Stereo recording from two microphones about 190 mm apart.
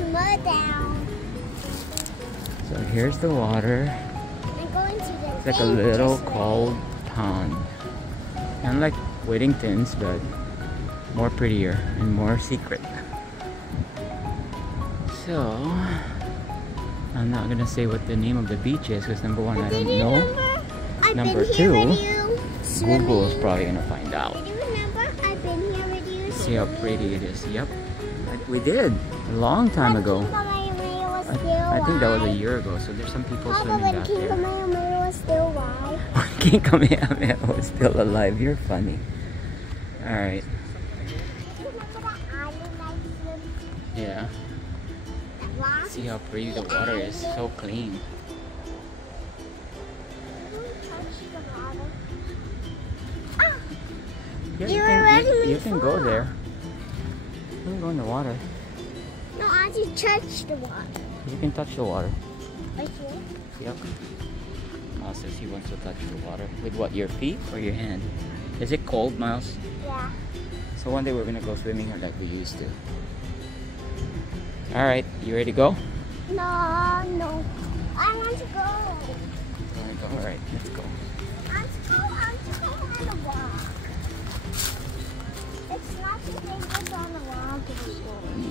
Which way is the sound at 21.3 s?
40° left (ahead or behind).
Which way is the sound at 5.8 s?
5° left (ahead or behind).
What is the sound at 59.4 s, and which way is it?
Speech, 55° left (ahead or behind).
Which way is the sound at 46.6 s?
25° left (ahead or behind).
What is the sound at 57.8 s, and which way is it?
Speech, 10° left (ahead or behind).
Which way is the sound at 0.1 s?
50° left (ahead or behind).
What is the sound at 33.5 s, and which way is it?
Speech, 25° left (ahead or behind).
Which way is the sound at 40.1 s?
10° left (ahead or behind).